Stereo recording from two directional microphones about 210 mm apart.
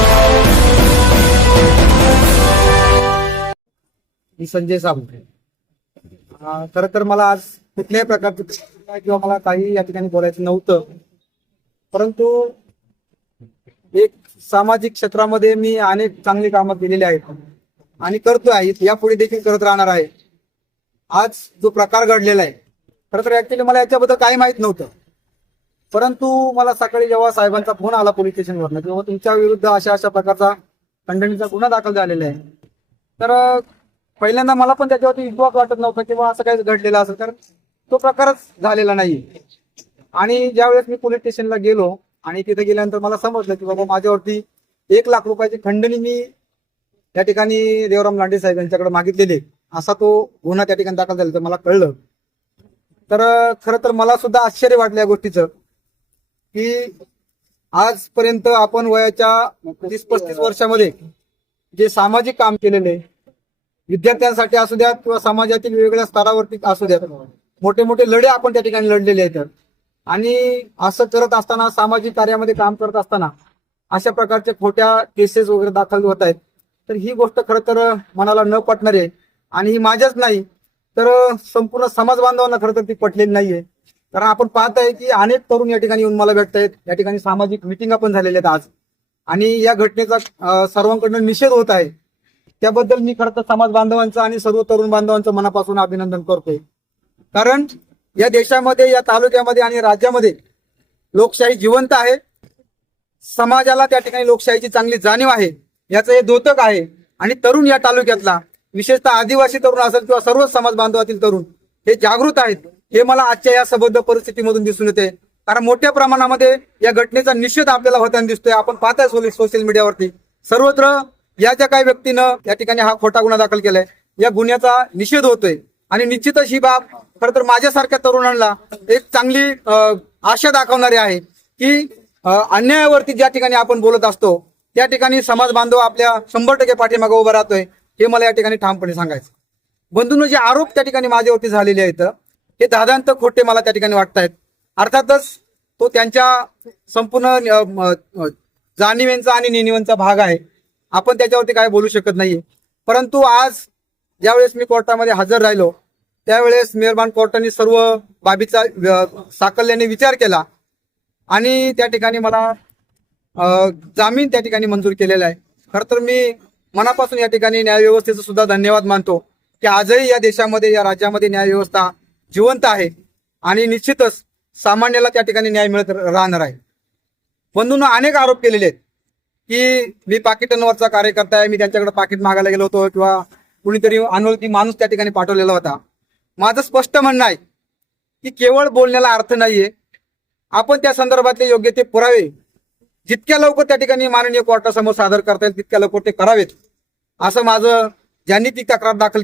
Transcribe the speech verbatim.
मी संजय सावंत. खरं तर मला आज कुठल्याही प्रकारचं किंवा मला काही या ठिकाणी बोलायचं नव्हतं, परंतु एक सामाजिक क्षेत्रामध्ये मी अनेक चांगली कामं केलेली आहेत आणि करतो आहे, यापुढे देखील करत राहणार आहे. आज जो प्रकार घडलेला आहे, खरं तर ऍक्च्युली मला याच्याबद्दल काही माहित नव्हतं, परंतु मला सकाळी जेव्हा साहेबांचा फोन आला पोलीस स्टेशनवरनं, तेव्हा तुमच्या विरुद्ध अशा अशा प्रकारचा खंडणीचा गुन्हा दाखल झालेला आहे, तर पहिल्यांदा मला पण त्याच्यावरती विश्वास वाटत नव्हता किंवा असं काही घडलेलं असेल, तर तो प्रकारच झालेला नाही. आणि ज्यावेळेस मी पोलीस स्टेशनला गेलो आणि तिथे गेल्यानंतर मला समजलं की बाबा माझ्यावरती एक लाख रुपयाची खंडणी मी त्या ठिकाणी देवराम लांडे साहेब यांच्याकडे मागितलेले, असा तो गुन्हा त्या ठिकाणी दाखल झाला तर मला कळलं. तर खरं तर मला सुद्धा आश्चर्य वाटलं या गोष्टीचं की आजपर्यंत आपण वयाच्या तीस पस्तीस वर्षामध्ये जे सामाजिक काम केलेले, विद्यार्थ्यांसाठी असू द्यात किंवा समाजातील वेगवेगळ्या स्तरावरती असू द्यात, मोठे मोठे लढे आपण त्या ठिकाणी लढलेले आहेत. आणि असं करत असताना, सामाजिक कार्यामध्ये काम करत असताना अशा प्रकारच्या खोट्या केसेस वगैरे दाखल होत आहेत, तर ही गोष्ट खरं तर मनाला न पटणार आहे. आणि ही माझ्याच नाही तर संपूर्ण समाज बांधवांना खरं तर ती पटलेली नाहीये. कारण आपण पाहत आहे की अनेक तरुण या ठिकाणी येऊन मला भेटत आहेत, या ठिकाणी सामाजिक मिटिंगा पण झालेल्या आहेत आज, आणि या घटनेचा सर्वांकडून निषेध होत आहे. त्याबद्दल मी खरं तर समाज बांधवांचं आणि सर्व तरुण बांधवांचं मनापासून अभिनंदन करतोय. कारण या देशामध्ये, या तालुक्यामध्ये आणि राज्यामध्ये लोकशाही जिवंत आहे, समाजाला त्या ठिकाणी लोकशाहीची चांगली जाणीव आहे, याचं हे द्योतक आहे. आणि तरुण या तालुक्यातला, विशेषतः आदिवासी तरुण असेल किंवा सर्व समाज बांधवातील तरुण हे जागृत आहेत, हे मला आजच्या या सबद्ध परिस्थितीमधून दिसून येते. कारण मोठ्या प्रमाणामध्ये या घटनेचा निषेध आपल्याला होताना दिसतोय. आपण पाहताय सोशल मीडियावरती सर्वत्र या ज्या काही व्यक्तीनं या ठिकाणी हा खोटा गुन्हा दाखल केलाय, या गुन्ह्याचा निषेध होतोय. आणि निश्चितच ही बाब खरं तर माझ्यासारख्या तरुणांना एक चांगली आशा दाखवणारी आहे की अन्यायावरती ज्या ठिकाणी आपण बोलत असतो त्या ठिकाणी समाज बांधव आपल्या शंभर टक्के पाठीमागे उभा राहतोय, हे मला या ठिकाणी ठामपणे सांगायचं. बंधूंनो, जे आरोप त्या ठिकाणी माझ्यावरती झालेले आहेत हे दादांत खोटे मला त्या ठिकाणी वाटत आहेत. अर्थातच तो त्यांच्या संपूर्ण जाणीवेंचा आणि नेणीवेंचा भाग आहे, आपण त्याच्यावरती काय बोलू शकत नाहीये. परंतु आज ज्यावेळेस मी कोर्टामध्ये हजर राहिलो त्यावेळेस मेहरबान कोर्टाने सर्व बाबीचा साकल्याने विचार केला आणि त्या ठिकाणी मला जामीन त्या ठिकाणी मंजूर केलेला आहे. खरं तर मी मनापासून या ठिकाणी न्यायव्यवस्थेचा सुद्धा धन्यवाद मानतो की आजही या देशामध्ये, या राज्यामध्ये न्यायव्यवस्था जिवंत आहे आणि निश्चितच सामान्याला त्या ठिकाणी न्याय मिळत राहणार आहे. बंधूंनो, अनेक आरोप केलेले आहेत की मी पाकिटांवरचा कार्यकर्ता आहे, मी त्यांच्याकडे पाकिट मागायला गेलो होतो किंवा कुणीतरी अनोळखी माणूस त्या ठिकाणी पाठवलेला होता. माझं स्पष्ट म्हणणं आहे की केवळ बोलण्याला अर्थ नाहीये, आपण त्या संदर्भातले योग्य ते पुरावे जितक्या लवकर त्या ठिकाणी माननीय कोर्टासमोर सादर करता येईल तितक्या लवकर ते करावेत, असं माझं ज्यांनी ती तक्रार दाखल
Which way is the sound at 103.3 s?
5° left (ahead or behind).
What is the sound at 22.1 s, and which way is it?
Speech, 20° left (ahead or behind).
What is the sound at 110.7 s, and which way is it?
A man's voice, 5° left (ahead or behind).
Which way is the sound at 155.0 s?
10° left (ahead or behind).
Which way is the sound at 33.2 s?
10° left (ahead or behind).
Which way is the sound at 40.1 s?
15° left (ahead or behind).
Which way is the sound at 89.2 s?
15° left (ahead or behind).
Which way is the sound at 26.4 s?
15° left (ahead or behind).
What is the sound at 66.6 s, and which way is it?
Speech, 15° left (ahead or behind).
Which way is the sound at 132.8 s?
5° left (ahead or behind).